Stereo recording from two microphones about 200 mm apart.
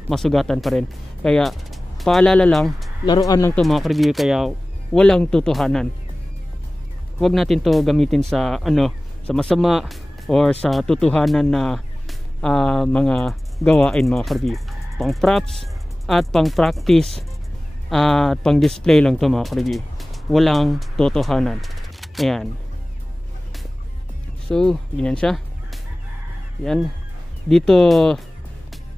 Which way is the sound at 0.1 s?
Centre (ahead or behind).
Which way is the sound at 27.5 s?
Centre (ahead or behind).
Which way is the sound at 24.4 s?
5° left (ahead or behind).